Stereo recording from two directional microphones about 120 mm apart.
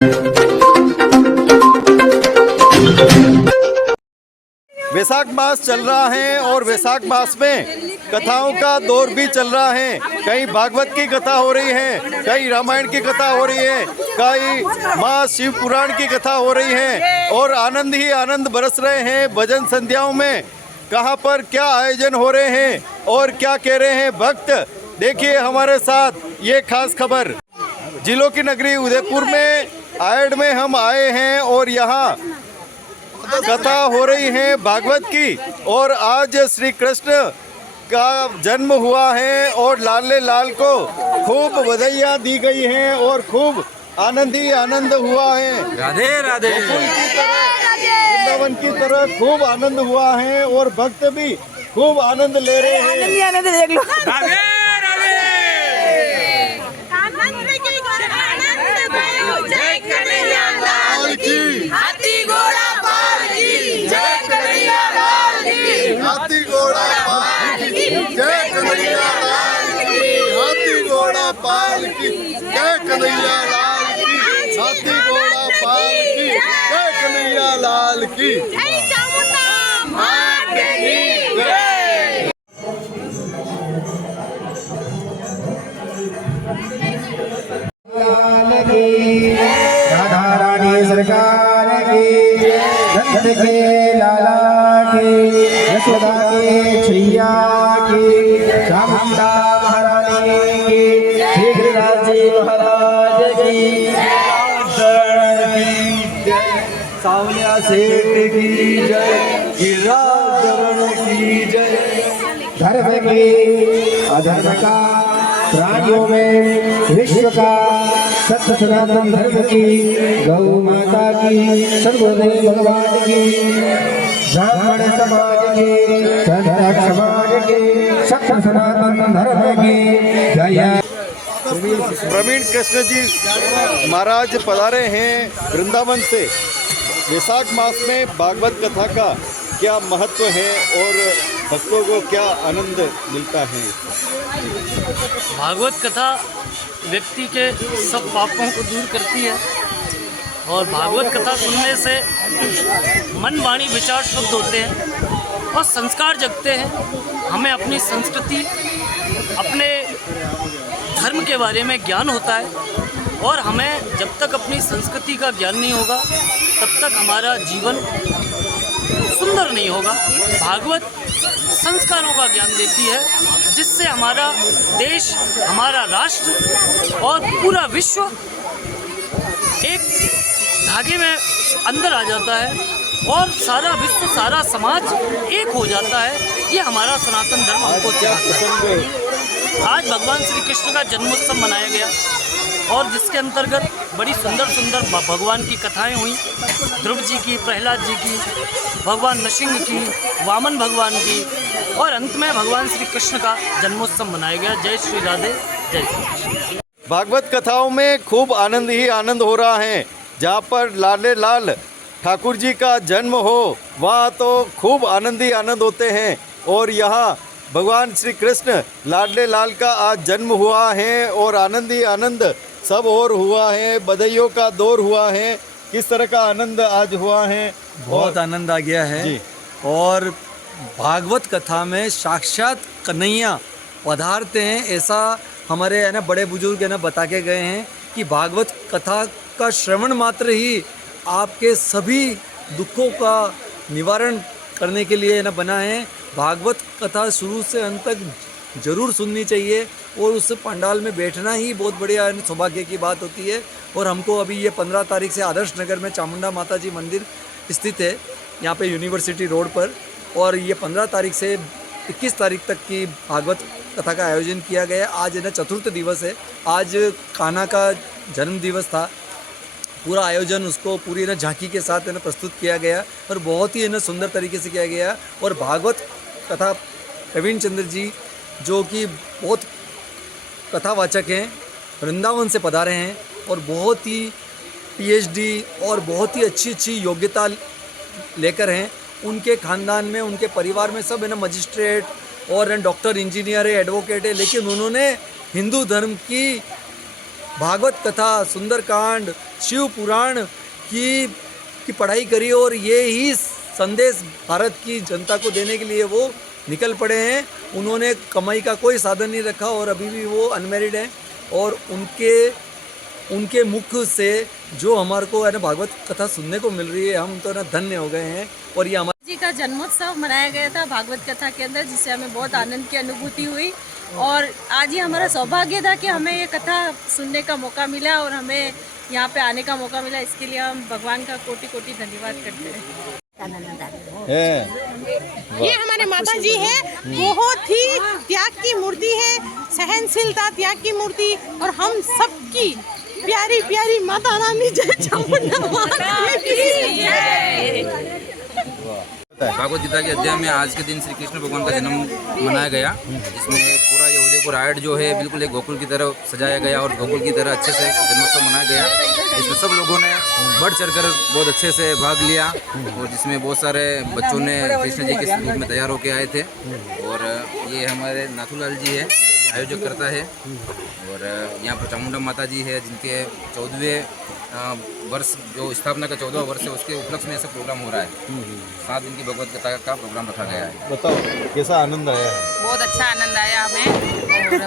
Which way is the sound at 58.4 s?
10° right (ahead or behind).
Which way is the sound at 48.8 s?
40° left (ahead or behind).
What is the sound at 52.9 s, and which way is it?
A man's voice, 50° left (ahead or behind).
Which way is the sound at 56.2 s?
Centre (ahead or behind).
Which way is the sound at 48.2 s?
40° left (ahead or behind).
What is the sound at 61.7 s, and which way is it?
Battle cry, 15° right (ahead or behind).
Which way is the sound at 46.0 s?
15° right (ahead or behind).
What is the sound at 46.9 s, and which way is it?
Chatter, 40° right (ahead or behind).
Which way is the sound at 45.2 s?
40° left (ahead or behind).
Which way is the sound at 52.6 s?
70° left (ahead or behind).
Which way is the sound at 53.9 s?
25° right (ahead or behind).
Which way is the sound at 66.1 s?
30° right (ahead or behind).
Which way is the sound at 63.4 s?
30° right (ahead or behind).